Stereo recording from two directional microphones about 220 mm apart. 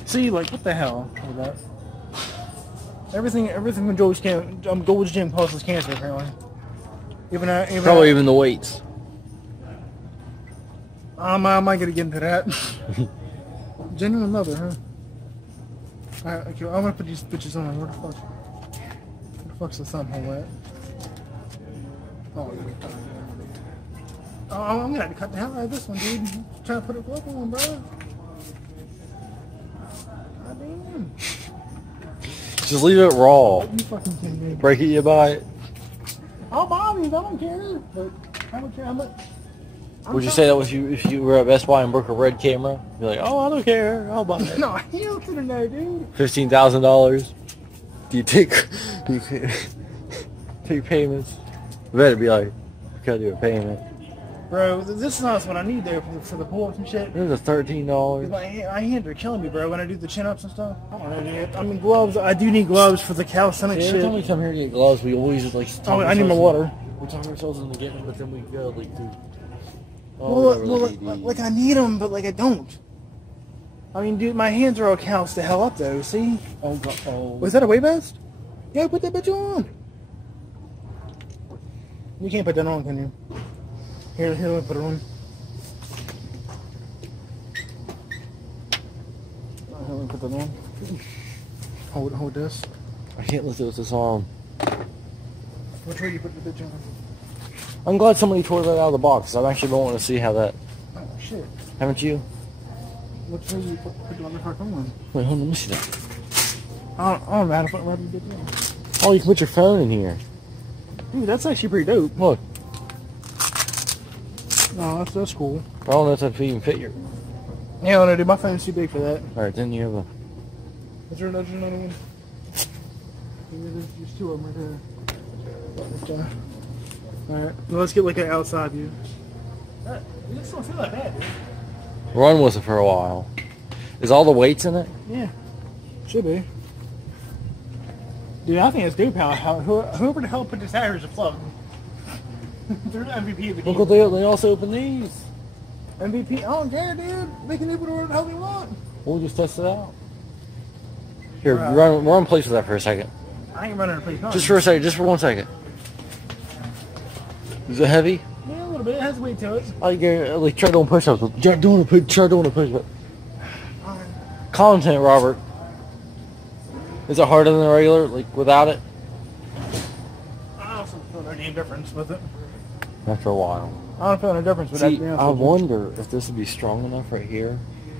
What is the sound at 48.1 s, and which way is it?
Speech, 10° left (ahead or behind).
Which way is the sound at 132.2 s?
Centre (ahead or behind).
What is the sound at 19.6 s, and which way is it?
Speech, centre (ahead or behind).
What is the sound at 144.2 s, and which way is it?
Speech, 30° left (ahead or behind).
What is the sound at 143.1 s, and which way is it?
Speech, centre (ahead or behind).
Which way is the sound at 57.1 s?
5° right (ahead or behind).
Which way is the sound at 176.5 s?
40° left (ahead or behind).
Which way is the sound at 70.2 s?
25° right (ahead or behind).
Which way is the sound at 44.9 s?
15° left (ahead or behind).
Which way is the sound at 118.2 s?
15° left (ahead or behind).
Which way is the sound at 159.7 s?
10° left (ahead or behind).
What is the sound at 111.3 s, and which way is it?
Speech, 10° right (ahead or behind).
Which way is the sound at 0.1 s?
10° right (ahead or behind).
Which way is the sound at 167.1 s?
Centre (ahead or behind).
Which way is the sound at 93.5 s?
25° right (ahead or behind).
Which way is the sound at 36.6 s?
Centre (ahead or behind).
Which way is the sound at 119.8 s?
10° right (ahead or behind).